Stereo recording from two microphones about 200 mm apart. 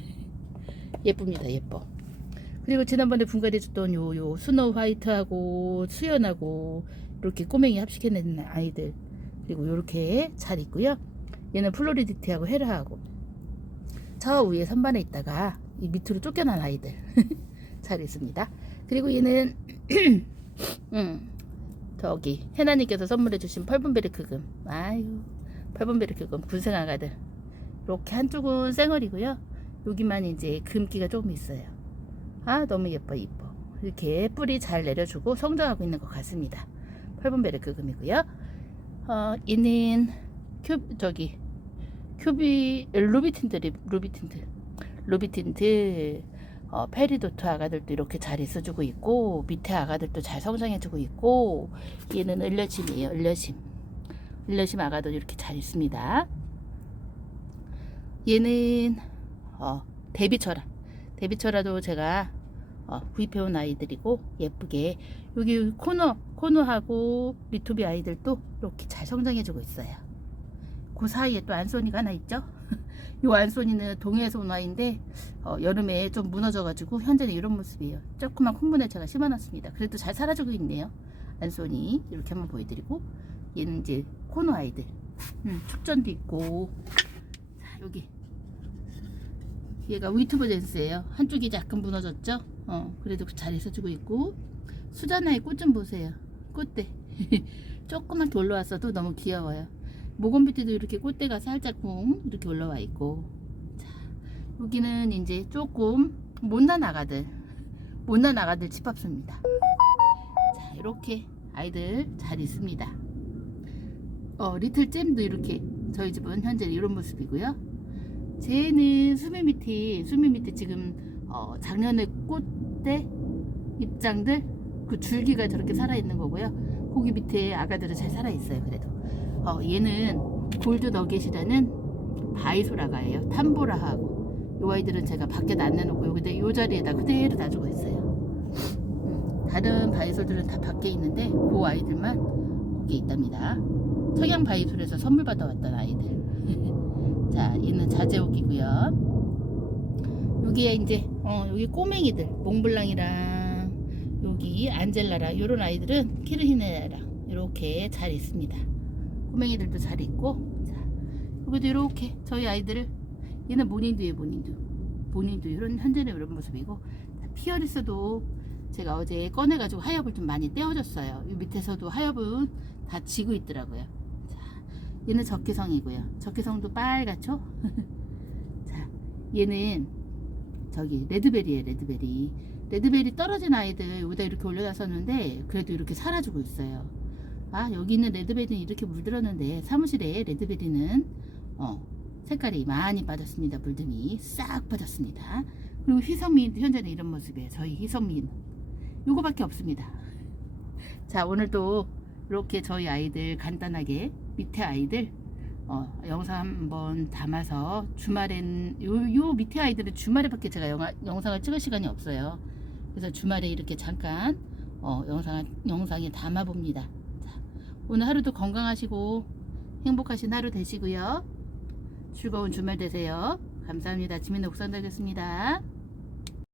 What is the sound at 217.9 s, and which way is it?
A woman's voice, 25° right (ahead or behind).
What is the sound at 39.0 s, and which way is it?
A woman's voice, 5° left (ahead or behind).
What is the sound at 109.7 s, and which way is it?
Music, 60° left (ahead or behind).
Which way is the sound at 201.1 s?
15° right (ahead or behind).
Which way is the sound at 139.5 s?
15° right (ahead or behind).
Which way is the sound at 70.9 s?
15° right (ahead or behind).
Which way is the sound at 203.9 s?
10° right (ahead or behind).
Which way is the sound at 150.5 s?
20° right (ahead or behind).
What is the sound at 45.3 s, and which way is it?
Speech, 5° left (ahead or behind).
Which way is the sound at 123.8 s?
10° right (ahead or behind).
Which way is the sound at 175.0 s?
15° right (ahead or behind).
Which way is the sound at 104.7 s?
15° right (ahead or behind).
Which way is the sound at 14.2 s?
15° right (ahead or behind).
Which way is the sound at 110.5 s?
25° right (ahead or behind).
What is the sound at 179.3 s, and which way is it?
A woman's voice, 10° right (ahead or behind).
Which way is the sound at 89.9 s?
15° right (ahead or behind).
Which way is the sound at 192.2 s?
15° right (ahead or behind).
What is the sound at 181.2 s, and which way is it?
Speech, 15° right (ahead or behind).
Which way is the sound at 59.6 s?
10° right (ahead or behind).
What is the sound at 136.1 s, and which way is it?
Speech, 10° right (ahead or behind).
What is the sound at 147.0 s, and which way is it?
Speech, 20° right (ahead or behind).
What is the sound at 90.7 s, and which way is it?
A woman's voice, 15° right (ahead or behind).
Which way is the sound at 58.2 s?
Centre (ahead or behind).